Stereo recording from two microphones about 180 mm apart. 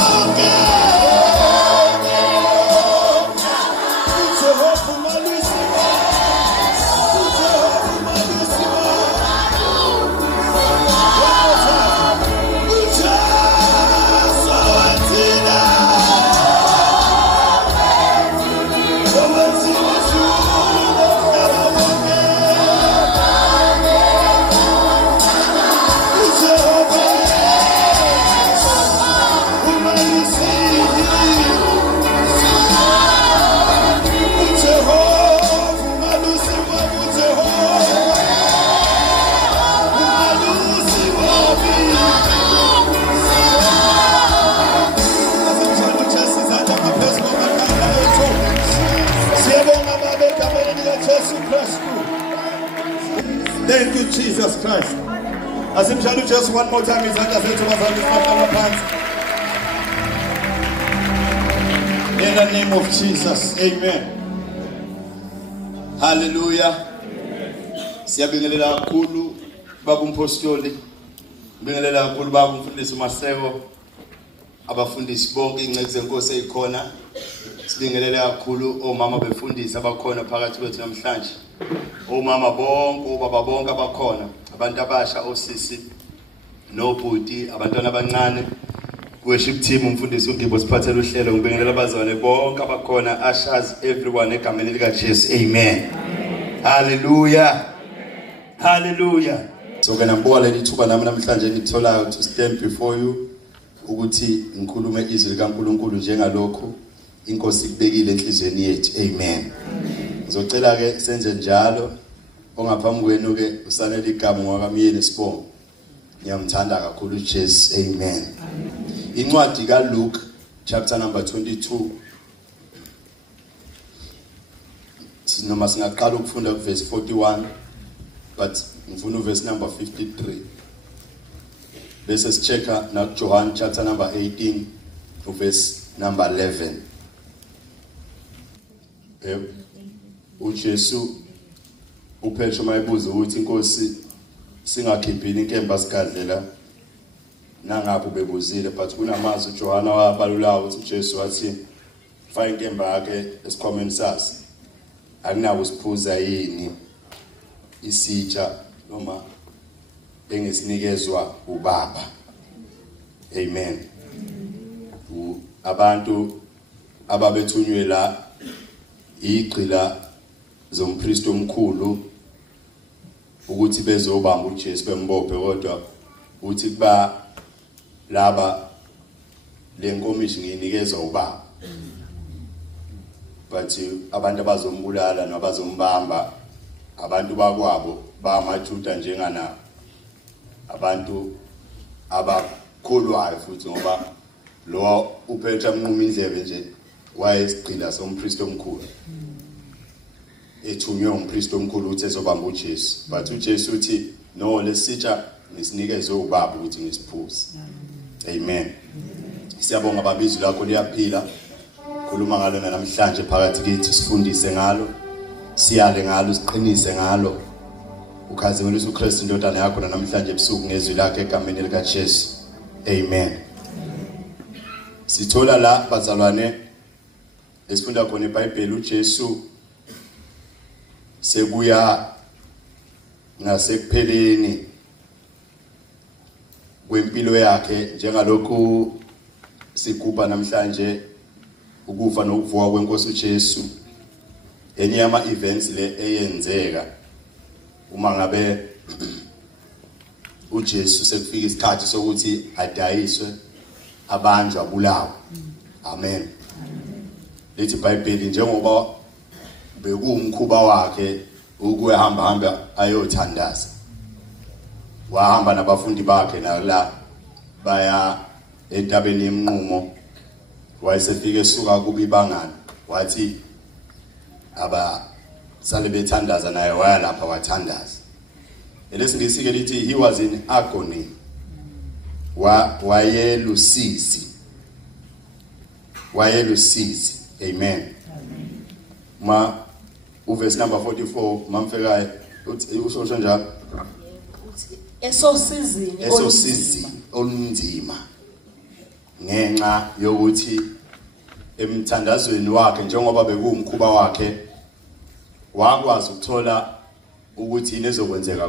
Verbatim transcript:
Thank you, Jesus Christ. Asimshaya just one more time. Izandla zethu bazalifaka phansi. In the name of Jesus. Amen. Hallelujah. Siyabingelela kakhulu baba umpostoli. Ngibingelela kakhulu baba umfundisi uMaseko. Abafundisi bonke ingceke zenkosi ezikhona. Sibingelela kakhulu omama befundisi abakhona phakathi kwethu namhlanje. Omama bonke, obaba bonke abakhona, abantu abasha, osisi, nobhuti, abantwana abancane, worship team, umfundisi uGibo siphathele uhlelo, ngibingelela abazalwane bonke abakhona, ushers, everyone egameni lika Jesu. Amen. Hallelujah. Hallelujah. So ke nambuka leli thuba nami namhlanje ngitholayo to stand before you ukuthi ngikhulume izwi likaNkulunkulu njengalokho inkosi ibekile enhlizweni yethu. Amen. Ngizocela ke senze njalo ongaphambi kwenu ke usanele igama ngwakamyeni Sibongo. Ngiyamthanda kakhulu uJesu. Amen. Incwadi kaLuke chapter number twenty-two. Sinoma singaqala ukufunda verse forty-one but ngifuna verse number fifty-three. Bese sichecka na John chapter number eighteen verse number eleven. Eh uJesu uPetro mayibuza ukuthi inkosi singakhiphini inkemba sikadlela nangabe bebuzile but kunamazwi uJohana wabalulayo ukuthi uJesu wathi fa inkemba yakhe esikhomeni sasi akunawo siphuza yini isitsha noma engesinikezwa ubaba. Amen. Abantu ababethunywe la igcila zompriest omkhulu ukuthi bezobamba uJesu bembophe, kodwa uthi kuba laba lenkomishi nginikezwa ubaba. Bathi abantu abazombulala nabazombamba abantu bakwabo bamaJuda njengana abantu abakholwayo futhi, ngoba lo uPetru amnquma indlebe nje wayesigcina sompriest omkhulu, ethunywe umpriest omkhulu ukuthi ezobamba uJesu. But uJesu uthi no, lesitsha ngisinikeze ubaba ukuthi ngisiphuze. Amen. Siyabonga baba, izwi lakho liyaphila. Khuluma ngalo namhlanje phakathi kithi, sifundise ngalo, siyale ngalo, siqinise ngalo. Ukhazimulisa uKristu indodana yakho namhlanje ebusuku ngezwi lakhe egameni lika Jesu. Amen. Sithola la bazalwane esifunda khona eBhayibheli uJesu sekuya ngasekupheleni kwempilo yakhe, njengalokhu sigubha namhlanje ukufa nokuvuka kwenkosi uJesu. Enye yama events le eyenzeka uma ngabe uJesu sekufika isikhathi sokuthi adayiswe, abanjwe, abulawe. Amen. Lithi iBhayibheli njengoba bekumkhuba wakhe ukuhamba hamba ayothandaza, wahamba nabafundi bakhe nala baya entabeni yemnqumo. Wayesefika esuka kubi bangani, wathi aba sale bethandaza naye waya lapha wathandaza. Elesingisi ke lithi he was in agony, wa wayelusizi, wayelusizi. Amen. Ma uverse number forty-four mamfekayo uthi usho njalo, esosizini esosizini olunzima ngenxa yokuthi emthandazweni wakhe, njengoba bekumkhuba wakhe, wakwazi ukuthola ukuthi inezokwenzeka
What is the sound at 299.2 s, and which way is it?
A woman's voice, 30° right (ahead or behind).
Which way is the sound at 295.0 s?
30° right (ahead or behind).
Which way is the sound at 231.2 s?
30° right (ahead or behind).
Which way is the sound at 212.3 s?
25° right (ahead or behind).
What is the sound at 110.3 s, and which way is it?
A man's voice, 25° right (ahead or behind).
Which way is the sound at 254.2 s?
30° right (ahead or behind).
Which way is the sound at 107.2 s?
25° right (ahead or behind).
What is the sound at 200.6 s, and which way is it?
A man's voice, 25° right (ahead or behind).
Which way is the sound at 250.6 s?
30° right (ahead or behind).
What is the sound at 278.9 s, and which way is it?
A man's voice, 30° right (ahead or behind).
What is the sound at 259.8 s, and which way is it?
A man's voice, 30° right (ahead or behind).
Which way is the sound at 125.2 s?
25° right (ahead or behind).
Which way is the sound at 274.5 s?
25° right (ahead or behind).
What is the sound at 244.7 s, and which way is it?
A man's voice, 30° right (ahead or behind).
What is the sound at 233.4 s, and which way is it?
A man's voice, 30° right (ahead or behind).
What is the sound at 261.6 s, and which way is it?
A man's voice, 30° right (ahead or behind).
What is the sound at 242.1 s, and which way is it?
A man's voice, 25° right (ahead or behind).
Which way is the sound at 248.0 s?
25° right (ahead or behind).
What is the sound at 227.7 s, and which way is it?
A man's voice, 25° right (ahead or behind).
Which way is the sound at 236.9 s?
30° right (ahead or behind).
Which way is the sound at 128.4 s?
25° right (ahead or behind).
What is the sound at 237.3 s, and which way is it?
A man's voice, 30° right (ahead or behind).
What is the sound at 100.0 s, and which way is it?
A man's voice, 25° right (ahead or behind).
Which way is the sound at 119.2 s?
25° right (ahead or behind).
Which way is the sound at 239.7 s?
25° right (ahead or behind).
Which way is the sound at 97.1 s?
10° left (ahead or behind).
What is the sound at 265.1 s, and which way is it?
A man's voice, 30° right (ahead or behind).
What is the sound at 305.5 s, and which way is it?
A woman's voice, 30° right (ahead or behind).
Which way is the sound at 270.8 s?
30° right (ahead or behind).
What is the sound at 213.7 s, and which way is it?
A man's voice, 25° right (ahead or behind).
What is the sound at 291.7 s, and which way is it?
A woman's voice, 30° right (ahead or behind).